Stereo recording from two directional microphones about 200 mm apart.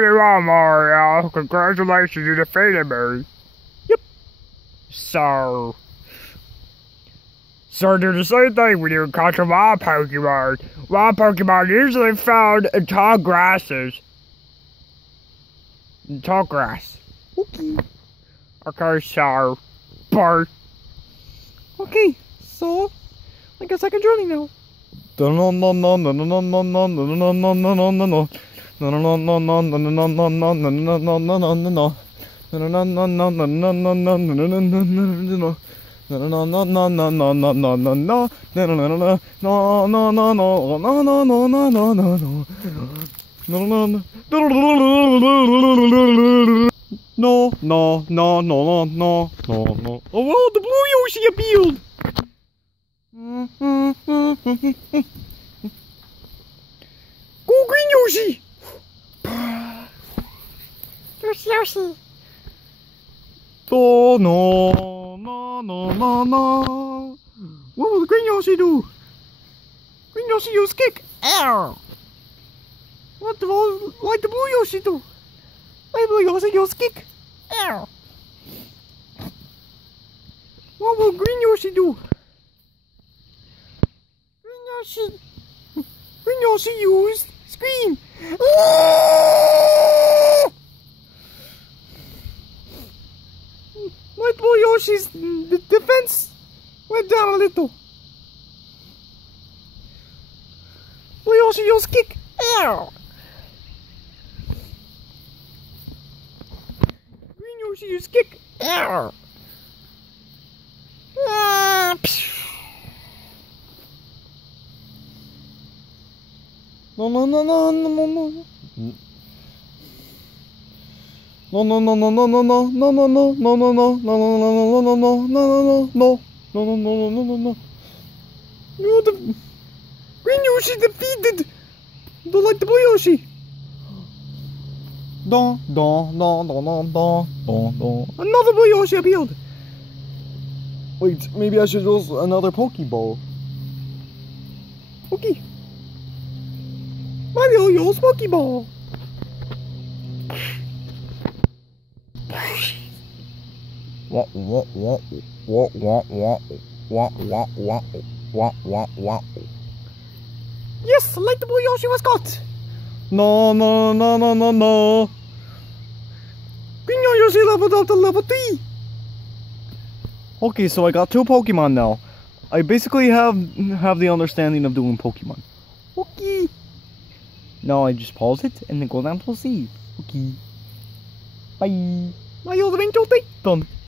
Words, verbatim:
Well, Mario, congratulations, you defeated me. Yep. So... So do the same thing when you encounter wild Pokemon. Wild Pokemon usually found in tall grasses. In tall grass. Okay. Okay, so... Bart. Okay, so... I guess I can journey now. No no no no no no no no no no no no no no no no. No no no no no no no no no no no no no no no no no. No no no no no no no no no no no no no no. No no no no no no no no no no no no no no no no no no no no no no no no no no no. Oh wow, the blue Yoshi appeared. Go green Yoshi. There's Yoshi. Oh no no no no no. What will the green Yoshi do? Green Yoshi use kick. Ow. What the what the blue Yoshi do? Why blue Yoshi use kick? Ow. What will green Yoshi do? Green Yoshi. Green Yoshi used scream. White blue Yoshi's the defense went down a little. Blue Yoshi used kick. Ow. Green Yoshi used kick. Ow. Ah, no no no no no no no. No no no no no no no no no no no no no no no no no no no no no no no no no. No, the green Yoshi defeated. Don't like the blue Yoshi. Don don don don don don don don. Another blue Yoshi appeared. Wait, maybe I should use another Pokeball. Okay. Mario use Pokeball. What what what what what what what what what what what what. Yes, like the blue Yoshi was caught. No no no no no no. Green Yoshi leveled up to level three. Okay, so I got two Pokemon now. I basically have have the understanding of doing Pokemon. Okay. Now I just pause it and then go down to see. Okay. Bye. Bye, all the thing done.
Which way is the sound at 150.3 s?
5° left (ahead or behind).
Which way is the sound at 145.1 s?
10° left (ahead or behind).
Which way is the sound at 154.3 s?
25° left (ahead or behind).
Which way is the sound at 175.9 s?
15° left (ahead or behind).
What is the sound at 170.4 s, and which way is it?
Speech, 5° left (ahead or behind).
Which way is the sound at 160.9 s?
10° left (ahead or behind).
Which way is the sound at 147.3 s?
15° left (ahead or behind).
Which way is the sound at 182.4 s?
5° left (ahead or behind).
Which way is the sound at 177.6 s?
10° left (ahead or behind).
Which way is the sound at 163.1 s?
15° left (ahead or behind).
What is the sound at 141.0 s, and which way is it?
Speech, 10° left (ahead or behind).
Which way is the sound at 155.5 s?
10° left (ahead or behind).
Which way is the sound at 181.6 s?
5° right (ahead or behind).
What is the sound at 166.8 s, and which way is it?
Speech, 10° left (ahead or behind).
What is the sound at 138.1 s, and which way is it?
Speech, centre (ahead or behind).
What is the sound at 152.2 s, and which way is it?
Whispering, 10° left (ahead or behind).